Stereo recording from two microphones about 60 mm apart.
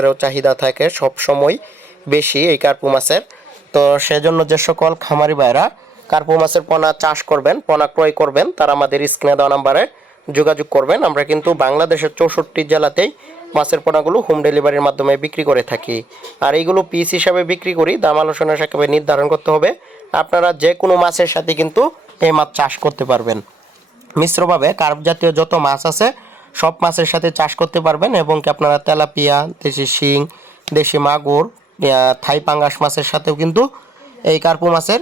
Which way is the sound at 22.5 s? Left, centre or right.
Right.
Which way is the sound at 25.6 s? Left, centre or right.
Right.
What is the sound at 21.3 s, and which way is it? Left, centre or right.
Speech, left.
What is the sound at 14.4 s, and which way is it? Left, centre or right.
Speech, right.